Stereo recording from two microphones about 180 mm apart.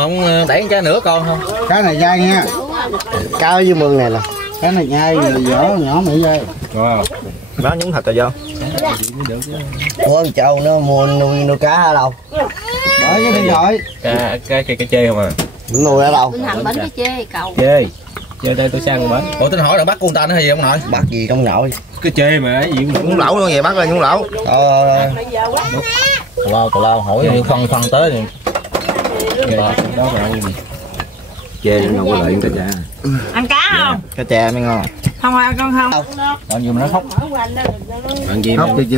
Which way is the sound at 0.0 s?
60° left (ahead or behind).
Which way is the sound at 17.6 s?
15° right (ahead or behind).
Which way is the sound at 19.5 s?
60° left (ahead or behind).